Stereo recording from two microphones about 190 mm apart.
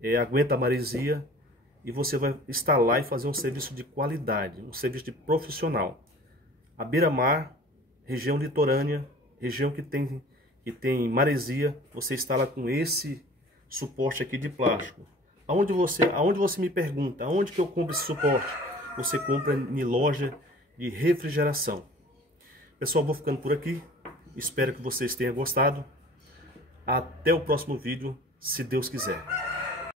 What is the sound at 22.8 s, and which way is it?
Speech, 50° right (ahead or behind).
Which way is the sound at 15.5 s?
45° right (ahead or behind).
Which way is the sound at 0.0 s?
55° right (ahead or behind).